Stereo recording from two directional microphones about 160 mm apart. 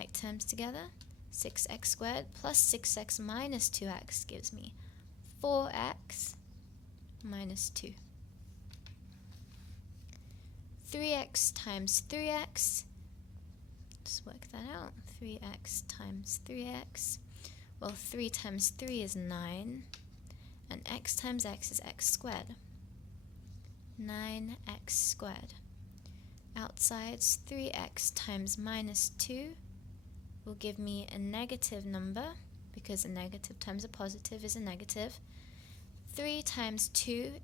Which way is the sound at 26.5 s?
20° left (ahead or behind).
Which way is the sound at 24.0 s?
15° left (ahead or behind).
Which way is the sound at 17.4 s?
15° left (ahead or behind).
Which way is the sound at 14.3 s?
25° left (ahead or behind).